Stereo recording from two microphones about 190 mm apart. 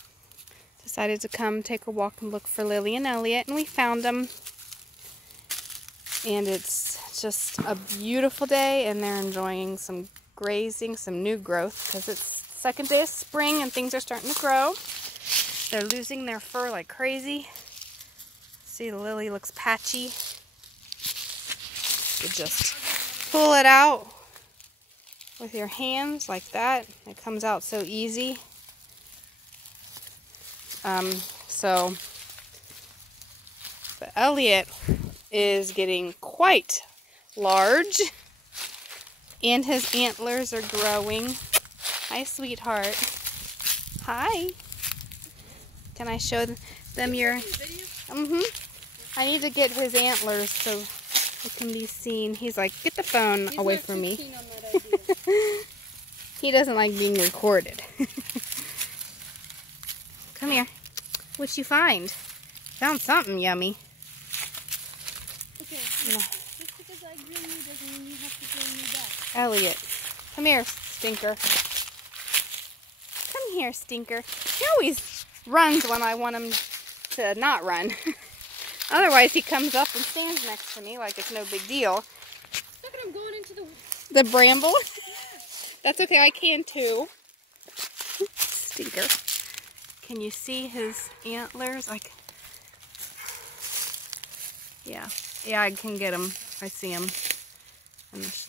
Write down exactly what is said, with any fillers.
decided to come take a walk and look for Lily and Elliot, and we found them. And it's just a beautiful day, and they're enjoying some grazing, some new growth, because it's the second day of spring and things are starting to grow. They're losing their fur like crazy. See, Lily looks patchy. You just pull it out with your hands like that. It comes out so easy. Um, so, but Elliot is getting quite large, and his antlers are growing. Hi, sweetheart. Hi. Can I show them your... Mm-hmm. I need to get his antlers so it can be seen. He's like, get the phone He's away from me. He doesn't like being recorded. Come here. What'd you find? Found something yummy. Okay. No. Just because I grill you doesn't mean you have to grill me back. Elliot. Come here, Stinker. Come here, Stinker. He always runs when I want him to not run. Otherwise, he comes up and stands next to me like it's no big deal. Look at him going into the... The bramble? That's okay, I can too. Stinker. Can you see his antlers? Like, yeah. Yeah, I can get him. I see him. And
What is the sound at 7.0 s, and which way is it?
Speech, centre (ahead or behind).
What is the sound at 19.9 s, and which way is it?
Speech, centre (ahead or behind).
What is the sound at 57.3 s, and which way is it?
Speech, 10° left (ahead or behind).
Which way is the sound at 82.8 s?
35° right (ahead or behind).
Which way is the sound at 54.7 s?
15° left (ahead or behind).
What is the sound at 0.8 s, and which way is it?
Speech, 5° right (ahead or behind).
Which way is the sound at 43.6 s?
Centre (ahead or behind).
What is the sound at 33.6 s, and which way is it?
Speech, 5° right (ahead or behind).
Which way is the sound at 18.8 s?
5° right (ahead or behind).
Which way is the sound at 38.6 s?
5° right (ahead or behind).